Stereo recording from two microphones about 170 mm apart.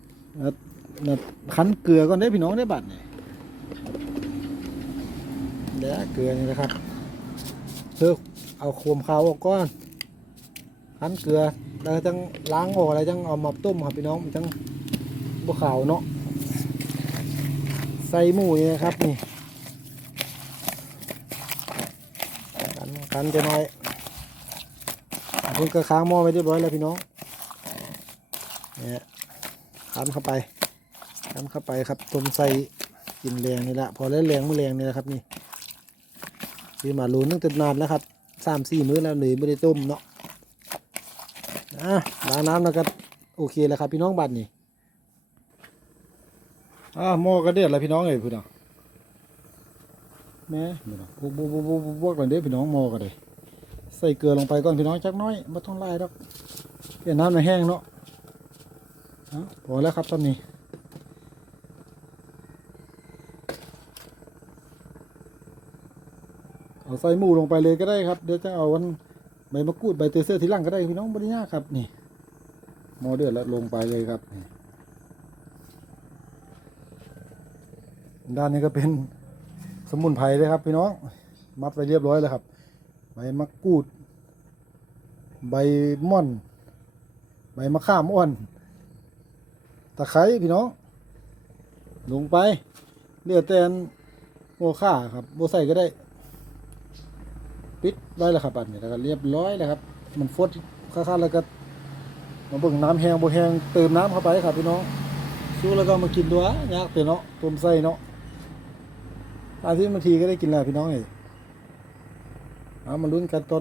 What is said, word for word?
คั้นเกลือก่อนได้พี่น้องได้บัดนี่เดี๋ยวเกลือนี่นะครับเพื่อเอาโคมขาวออกก่อนคั้นเกลือแล้วจังล้างออกอะไรจังเอามาต้มครับพี่น้องจังบ่ขาวเนาะใส่หมูนี่นะครับนี่คั้นคั้นจะน้อยคุณกระค้างหม้อไว้เรียบร้อยแล้วพี่น้องเนี่ยคั้นเข้าไปคั้นเข้าไปครับต้มใส่กินแรงนี่แหละพอแล้วแรงมื้อแรงนี่แหละครับนี่ซื้อมาลุ้นตั้งแต่นานแล้วครับสามสี่มื้อแล้วหนึ่งไม่ได้ต้มเนาะอ่ะล้างน้ำแล้วก็โอเคแล้วครับพี่น้องบัดนี่อ่ะหม้อก็เดือดแล้วพี่น้องเอ้ยพี่น้องแม่บวกบวกบวกบวกบวกกันเด้พี่น้องหม้อก็เลยใส่เกลือลงไปก่อนพี่น้องจักน้อยไม่ต้องไล่หรอกเดี๋ยวน้ำมันแห้งเนาะพอแล้วครับตอนนี้เอาใส่หมูลงไปเลยก็ได้ครับเดี๋ยวจะเอาวันใบมะกรูดใบเตยเสื้อทีหลังก็ได้พี่น้องบริญญาครับนี่หม้อเดือดแล้วลงไปเลยครับด้านนี้ก็เป็นสมุนไพรเลยครับพี่น้องมัดไปเรียบร้อยแล้วครับใบมะกรูดใบม่อนใบมะข่ามอ่อนตะไคร้พี่น้องลงไปเลือดแตนโมข่าครับโมใส่ก็ได้ปิดไว้แล้วครับอันนี้แล้วก็เรียบร้อยแล้วครับมันฟดค่าๆแล้วก็มาเบิ่งน้ำแห้งโบแห้งเติมน้ำเข้าไปครับพี่น้องสู้แล้วก็มากินตัวยากเตะเนาะต้มไส้เนาะอาทิตย์นาทีก็ได้กินแล้วพี่น้องเอ้ยเอามาลุ้นกันตอน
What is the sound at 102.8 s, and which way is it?
Speech, 20° right (ahead or behind).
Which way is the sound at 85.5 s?
20° right (ahead or behind).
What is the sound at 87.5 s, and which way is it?
Speech, 20° right (ahead or behind).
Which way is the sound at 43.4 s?
Centre (ahead or behind).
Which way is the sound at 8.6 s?
Centre (ahead or behind).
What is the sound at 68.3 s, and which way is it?
Speech, 25° right (ahead or behind).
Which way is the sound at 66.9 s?
20° right (ahead or behind).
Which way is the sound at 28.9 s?
10° left (ahead or behind).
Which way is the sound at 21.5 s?
Centre (ahead or behind).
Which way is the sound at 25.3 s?
5° right (ahead or behind).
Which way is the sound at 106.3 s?
35° right (ahead or behind).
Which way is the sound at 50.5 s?
20° right (ahead or behind).